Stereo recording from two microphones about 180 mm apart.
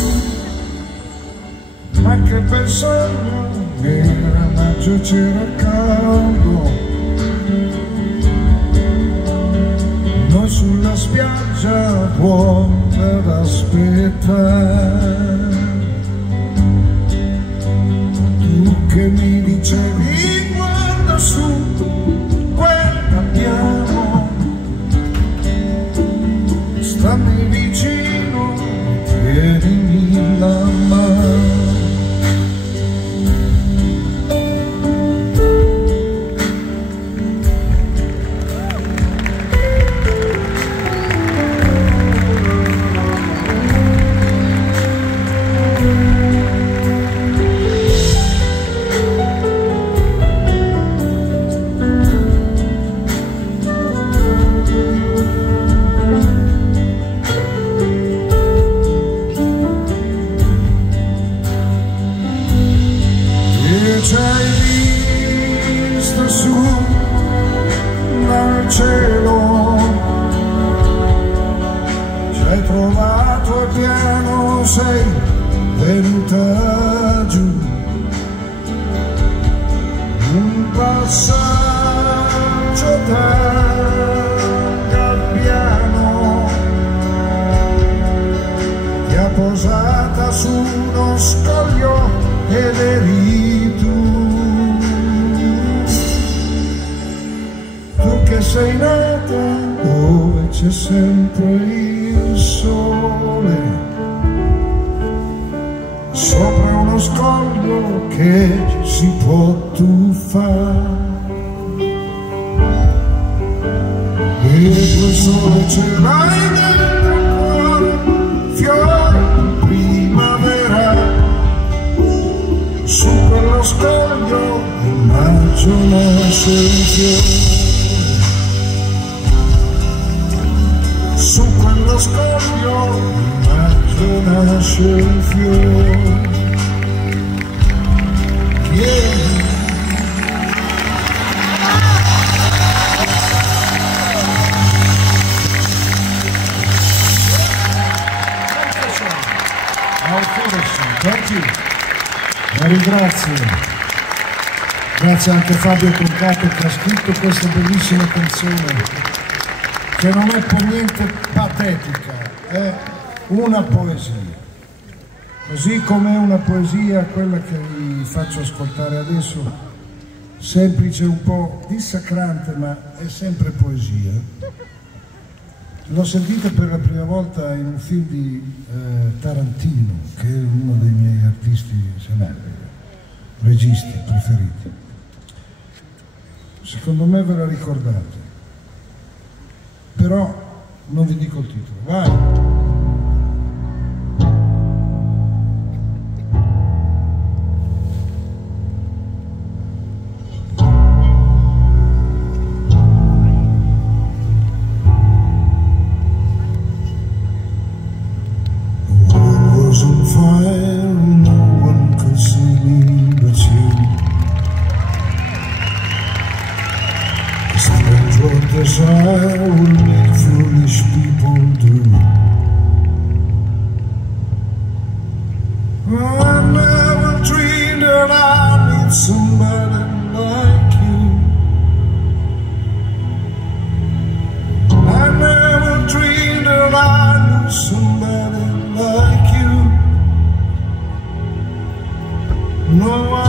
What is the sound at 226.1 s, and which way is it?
Music, 35° left (ahead or behind).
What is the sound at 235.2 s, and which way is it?
Music, 35° left (ahead or behind).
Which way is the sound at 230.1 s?
35° left (ahead or behind).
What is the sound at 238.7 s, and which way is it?
Music, 35° left (ahead or behind).